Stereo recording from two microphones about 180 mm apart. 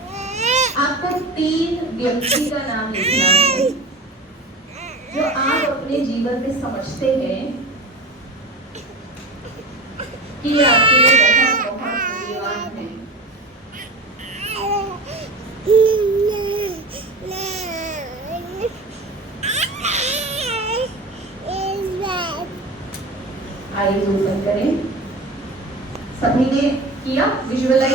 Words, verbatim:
आपको तीन व्यक्ति का नाम लिखना है जो आप अपने जीवन में समझते हैं कि ये आपके लिए बहुत बहुत मूल्यवान है। आइए ओपन करें। सभी ने किया विजुअलाइज।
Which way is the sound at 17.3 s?
35° right (ahead or behind).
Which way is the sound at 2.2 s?
35° right (ahead or behind).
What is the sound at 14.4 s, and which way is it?
Babbling, 35° right (ahead or behind).